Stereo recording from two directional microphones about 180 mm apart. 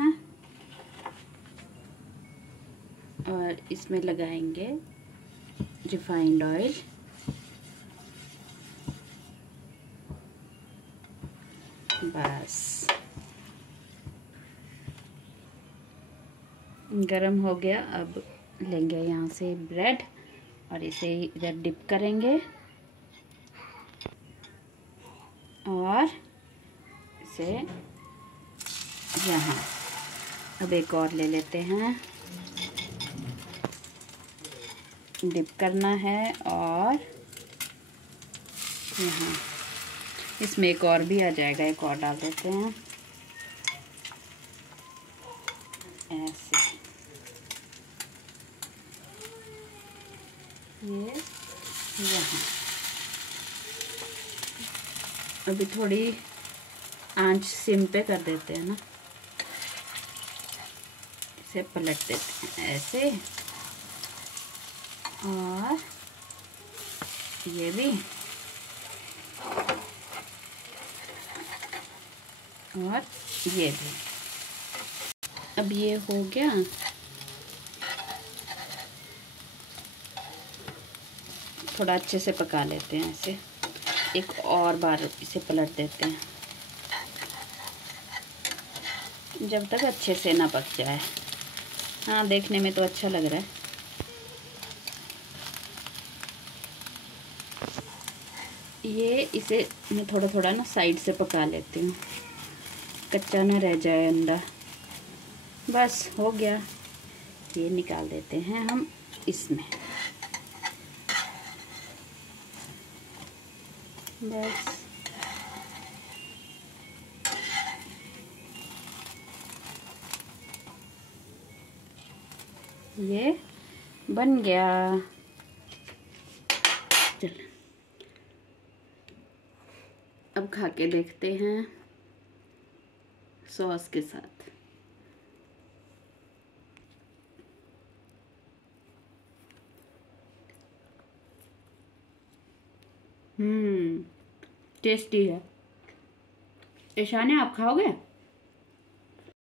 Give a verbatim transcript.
और इसमें लगाएंगे रिफाइंड ऑयल। बस गरम हो गया। अब लेंगे यहाँ से ब्रेड और इसे इधर डिप करेंगे और इसे यहाँ। अब एक और ले लेते हैं, डिप करना है और यहाँ इसमें एक और भी आ जाएगा, एक और डाल देते हैं ऐसे। ये यहाँ अभी थोड़ी आंच सिम पे कर देते हैं ना, इसे पलट देते हैं ऐसे और ये भी और ये भी। अब ये हो गया। थोड़ा अच्छे से पका लेते हैं ऐसे, एक और बार इसे पलट देते हैं जब तक अच्छे से ना पक जाए। हाँ, देखने में तो अच्छा लग रहा है। ये इसे मैं थोड़ा थोड़ा ना साइड से पका लेती हूँ, कच्चा ना रह जाए अंडा। बस हो गया। ये निकाल देते हैं हम इसमें। बस ये बन गया। चल अब खा के देखते हैं सॉस के साथ। हम्म टेस्टी है। ईशान आप खाओगे?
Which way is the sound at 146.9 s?
90° left.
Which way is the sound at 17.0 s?
35° right (ahead or behind).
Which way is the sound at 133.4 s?
90° left.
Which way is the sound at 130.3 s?
90° left.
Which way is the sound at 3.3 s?
50° right (ahead or behind).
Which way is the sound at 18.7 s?
50° right (ahead or behind).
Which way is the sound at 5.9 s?
60° right (ahead or behind).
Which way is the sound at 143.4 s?
80° left.